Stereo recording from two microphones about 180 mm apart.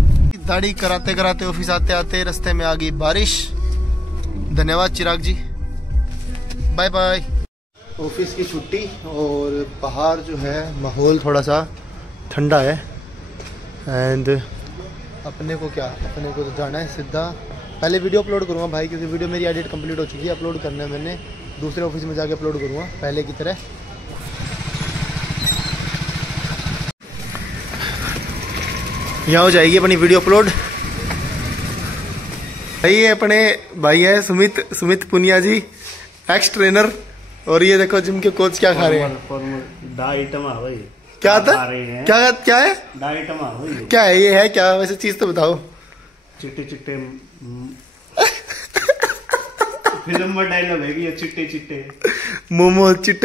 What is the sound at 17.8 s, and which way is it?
A man's voice, 15° left (ahead or behind).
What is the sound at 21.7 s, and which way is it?
A man's voice, 15° left (ahead or behind).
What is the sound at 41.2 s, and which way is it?
A man's voice, 5° right (ahead or behind).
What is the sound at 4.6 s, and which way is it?
Speech, 5° right (ahead or behind).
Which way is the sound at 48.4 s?
15° right (ahead or behind).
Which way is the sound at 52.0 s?
15° right (ahead or behind).